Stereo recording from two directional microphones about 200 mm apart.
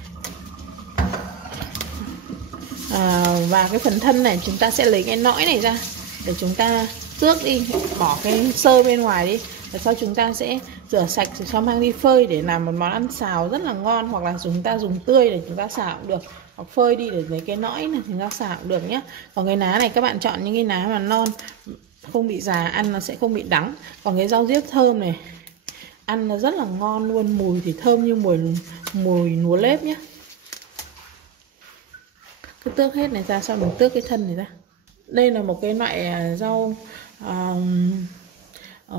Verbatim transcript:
à, và cái phần thân này chúng ta sẽ lấy cái nõi này ra để chúng ta tước đi, bỏ cái xơ bên ngoài đi, và sau chúng ta sẽ rửa sạch rồi sau mang đi phơi để làm một món ăn xào rất là ngon, hoặc là chúng ta dùng tươi để chúng ta xào cũng được, hoặc phơi đi để lấy cái nõi này chúng ta xào cũng được nhé. Còn cái ná này các bạn chọn những cái ná mà non, không bị già, ăn nó sẽ không bị đắng. Còn cái rau diếp thơm này ăn nó rất là ngon luôn, mùi thì thơm như mùi mùi núa lếp nhé. Cứ tước hết này ra, sau mình tước cái thân này ra. Đây là một cái loại rau uh,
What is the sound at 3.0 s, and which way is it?
A woman's voice, 50° right (ahead or behind).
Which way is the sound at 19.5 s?
50° right (ahead or behind).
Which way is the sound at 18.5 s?
50° right (ahead or behind).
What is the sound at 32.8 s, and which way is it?
Speech, 50° right (ahead or behind).